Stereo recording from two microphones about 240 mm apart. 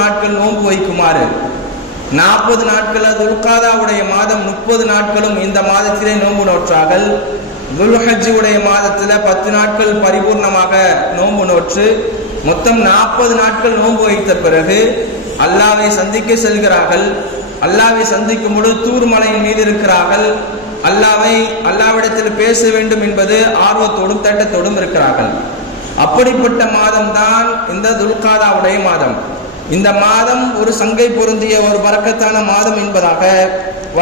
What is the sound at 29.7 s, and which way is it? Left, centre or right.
A man's voice, left.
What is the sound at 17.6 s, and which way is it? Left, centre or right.
A man's voice, left.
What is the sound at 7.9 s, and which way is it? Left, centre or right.
A man's voice, left.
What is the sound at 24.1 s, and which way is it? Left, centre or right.
A man's voice, left.